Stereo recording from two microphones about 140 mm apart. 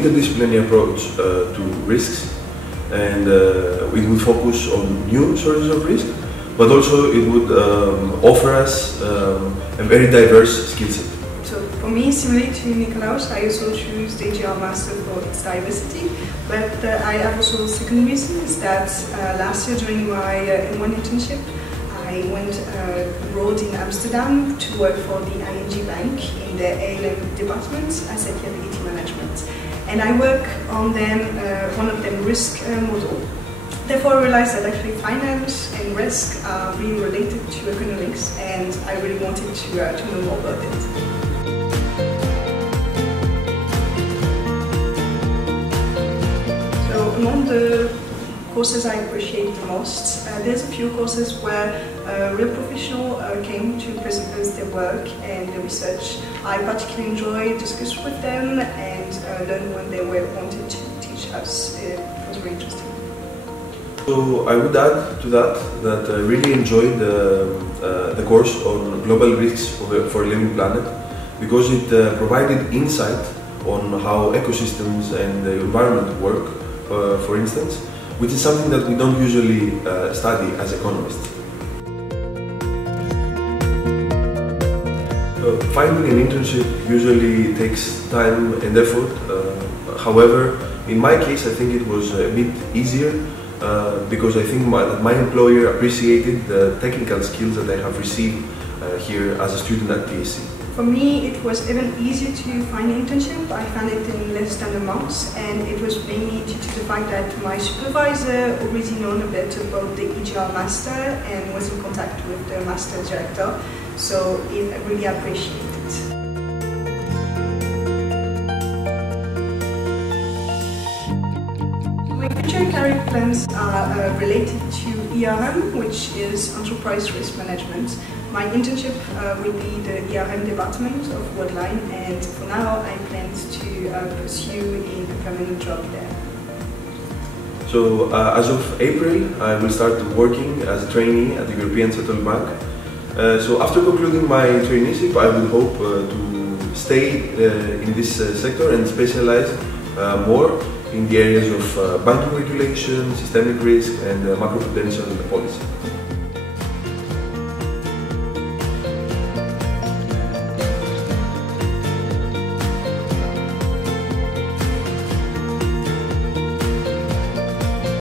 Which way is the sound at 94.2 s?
5° left (ahead or behind).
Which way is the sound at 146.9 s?
10° left (ahead or behind).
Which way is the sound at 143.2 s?
10° left (ahead or behind).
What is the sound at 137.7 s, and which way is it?
Speech, 10° left (ahead or behind).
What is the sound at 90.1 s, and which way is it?
Speech, 5° left (ahead or behind).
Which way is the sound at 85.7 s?
5° left (ahead or behind).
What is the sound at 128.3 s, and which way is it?
A woman's voice, 5° right (ahead or behind).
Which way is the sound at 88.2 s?
10° left (ahead or behind).